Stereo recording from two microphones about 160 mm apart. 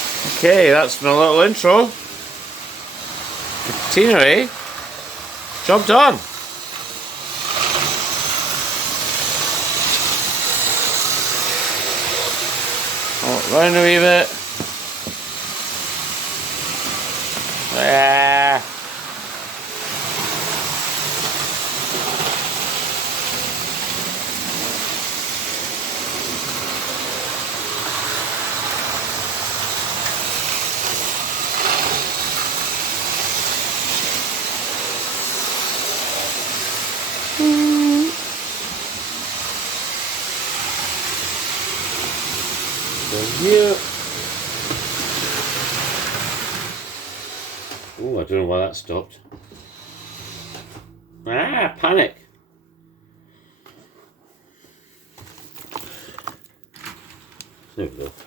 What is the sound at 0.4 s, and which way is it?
Speech, centre (ahead or behind).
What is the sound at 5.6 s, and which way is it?
Speech, centre (ahead or behind).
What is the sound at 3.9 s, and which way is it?
Speech, 5° left (ahead or behind).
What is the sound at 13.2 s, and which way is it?
Speech, centre (ahead or behind).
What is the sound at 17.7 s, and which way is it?
Sheep, 10° right (ahead or behind).